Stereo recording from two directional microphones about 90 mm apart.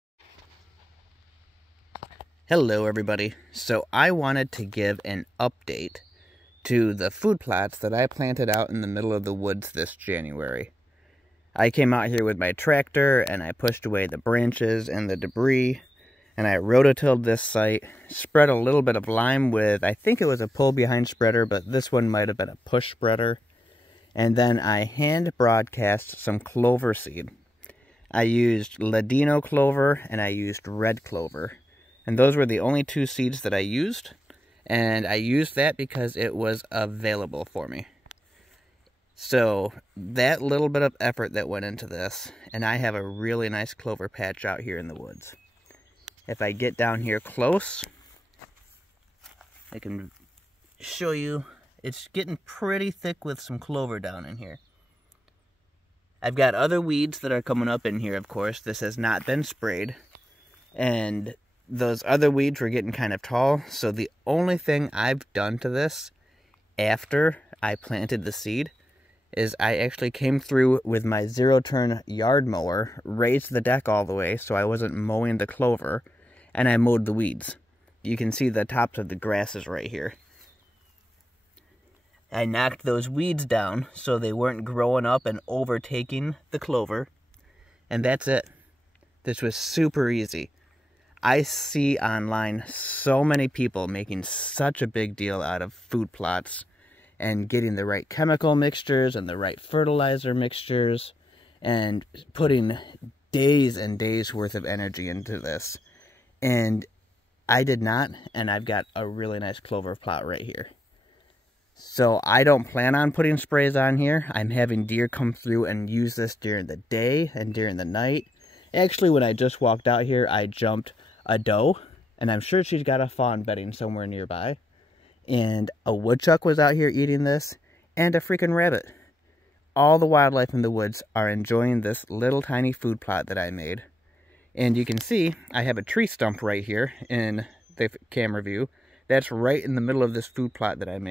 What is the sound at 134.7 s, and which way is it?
Speech, 5° right (ahead or behind).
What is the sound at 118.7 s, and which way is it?
Speech, 75° left (ahead or behind).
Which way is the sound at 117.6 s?
55° left (ahead or behind).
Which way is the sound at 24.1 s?
50° left (ahead or behind).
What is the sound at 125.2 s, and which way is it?
Speech, 65° left (ahead or behind).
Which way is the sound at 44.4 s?
20° left (ahead or behind).